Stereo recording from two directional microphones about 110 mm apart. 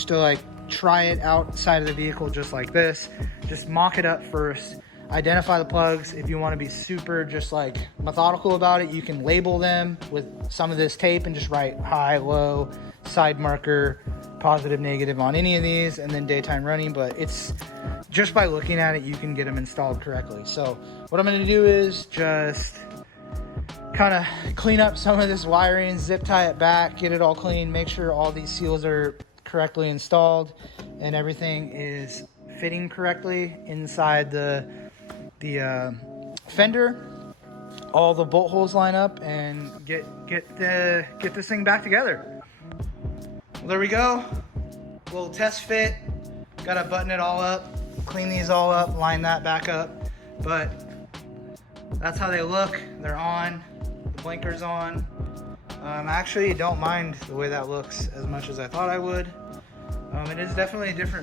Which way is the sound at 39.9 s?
20° left (ahead or behind).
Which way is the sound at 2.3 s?
25° left (ahead or behind).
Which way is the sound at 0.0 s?
50° left (ahead or behind).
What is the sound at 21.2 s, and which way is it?
Speech, 50° left (ahead or behind).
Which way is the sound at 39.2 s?
40° left (ahead or behind).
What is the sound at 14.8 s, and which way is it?
Speech, 25° left (ahead or behind).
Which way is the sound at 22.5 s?
25° left (ahead or behind).